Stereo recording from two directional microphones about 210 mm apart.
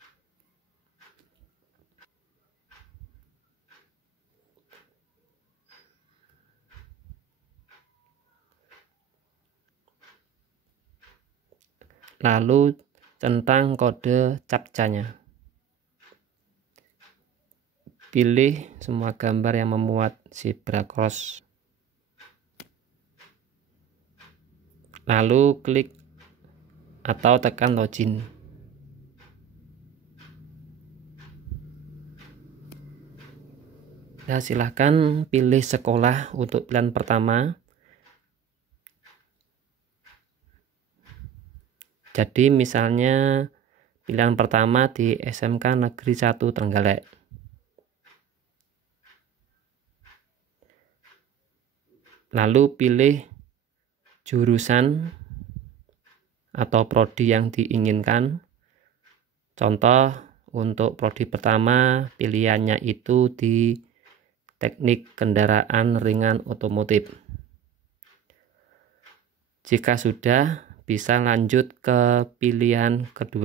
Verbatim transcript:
Lalu tentang kode captcha-nya. Pilih semua gambar yang memuat zebra cross. Lalu klik atau tekan login. Ya, silahkan pilih sekolah untuk pilihan pertama. Jadi misalnya pilihan pertama di S M K Negeri satu Trenggalek. Lalu pilih jurusan atau prodi yang diinginkan. Contoh untuk prodi pertama pilihannya itu di Teknik Kendaraan Ringan Otomotif. Jika sudah, bisa lanjut ke pilihan kedua.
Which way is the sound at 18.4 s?
35° right (ahead or behind).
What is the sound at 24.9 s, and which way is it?
Speech, 35° right (ahead or behind).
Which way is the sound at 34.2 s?
35° right (ahead or behind).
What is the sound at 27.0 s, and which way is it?
Speech, 35° right (ahead or behind).